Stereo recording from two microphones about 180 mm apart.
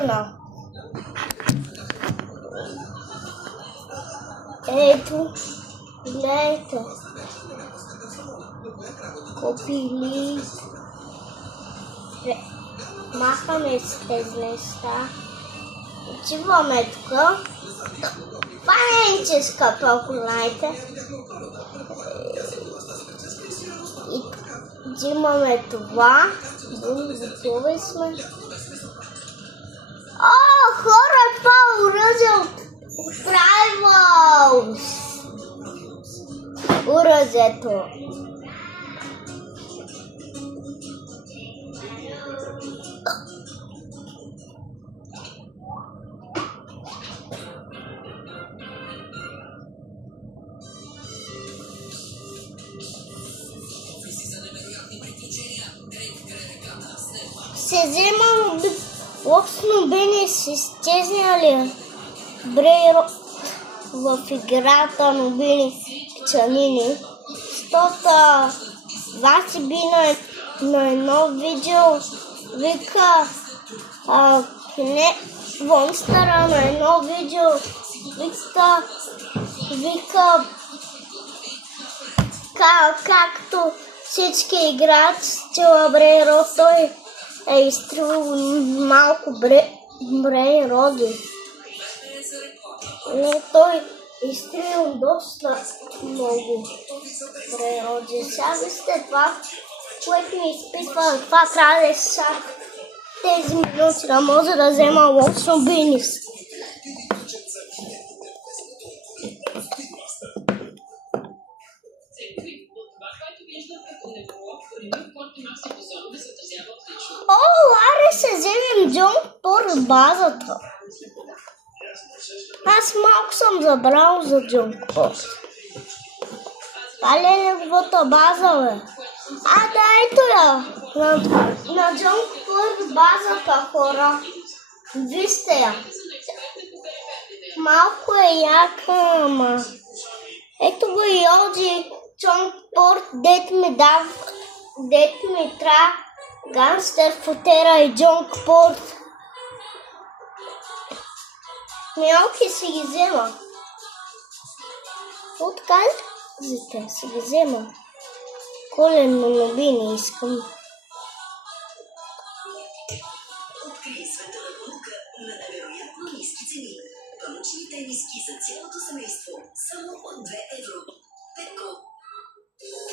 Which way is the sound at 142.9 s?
40° left (ahead or behind).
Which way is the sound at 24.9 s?
25° left (ahead or behind).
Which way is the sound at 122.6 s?
35° left (ahead or behind).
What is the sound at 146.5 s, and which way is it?
A woman's voice, 30° left (ahead or behind).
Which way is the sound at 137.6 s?
25° left (ahead or behind).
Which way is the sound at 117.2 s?
40° left (ahead or behind).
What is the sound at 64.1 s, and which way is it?
A child's voice, 40° left (ahead or behind).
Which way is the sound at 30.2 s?
20° left (ahead or behind).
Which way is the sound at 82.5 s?
25° left (ahead or behind).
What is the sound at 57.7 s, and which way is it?
Child singing, 40° left (ahead or behind).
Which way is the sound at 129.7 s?
35° left (ahead or behind).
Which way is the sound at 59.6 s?
30° left (ahead or behind).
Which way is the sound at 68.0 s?
35° left (ahead or behind).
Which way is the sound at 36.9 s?
20° left (ahead or behind).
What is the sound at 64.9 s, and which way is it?
A woman's voice, 40° left (ahead or behind).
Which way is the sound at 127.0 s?
35° left (ahead or behind).